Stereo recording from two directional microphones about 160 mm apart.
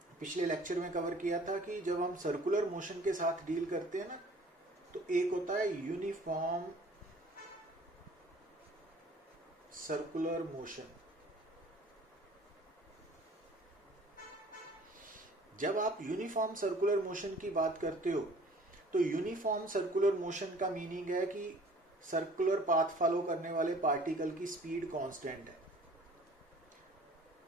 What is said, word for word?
पिछले लेक्चर में कवर किया था कि जब हम सर्कुलर मोशन के साथ डील करते हैं ना, तो एक होता है यूनिफॉर्म सर्कुलर मोशन। जब आप यूनिफॉर्म सर्कुलर मोशन की बात करते हो तो यूनिफॉर्म सर्कुलर मोशन का मीनिंग है कि सर्कुलर पाथ फॉलो करने वाले पार्टिकल की स्पीड कांस्टेंट है।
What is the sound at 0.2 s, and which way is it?
Speech, 55° right (ahead or behind).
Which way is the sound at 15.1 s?
55° right (ahead or behind).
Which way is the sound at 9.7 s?
60° right (ahead or behind).